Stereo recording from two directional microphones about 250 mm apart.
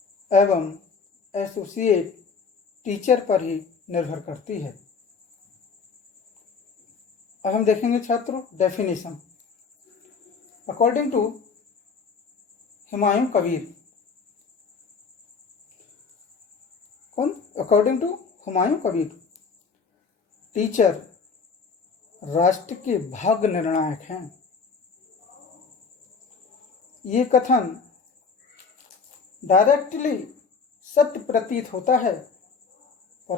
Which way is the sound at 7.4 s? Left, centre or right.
Left.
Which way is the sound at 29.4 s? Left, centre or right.
Left.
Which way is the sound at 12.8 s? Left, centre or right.
Left.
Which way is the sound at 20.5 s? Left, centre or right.
Left.